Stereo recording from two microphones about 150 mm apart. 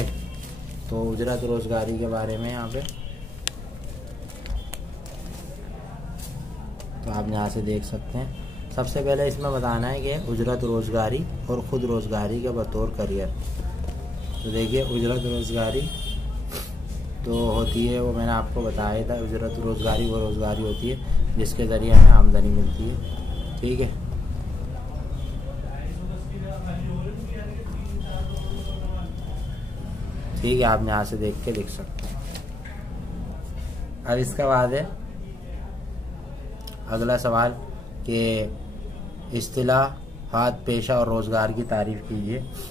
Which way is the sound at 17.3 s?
25° right (ahead or behind).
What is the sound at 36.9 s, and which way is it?
Speech, 20° right (ahead or behind).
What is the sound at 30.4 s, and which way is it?
Speech, 30° right (ahead or behind).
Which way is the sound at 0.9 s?
20° right (ahead or behind).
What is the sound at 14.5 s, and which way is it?
Speech, 20° right (ahead or behind).